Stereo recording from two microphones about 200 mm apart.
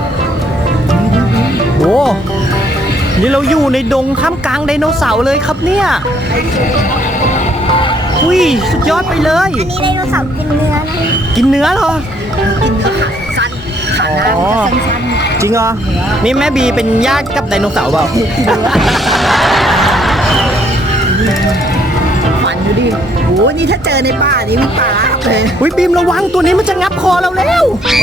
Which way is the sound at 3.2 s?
5° right (ahead or behind).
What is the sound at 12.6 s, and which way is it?
Music, 60° right (ahead or behind).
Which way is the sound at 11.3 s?
Centre (ahead or behind).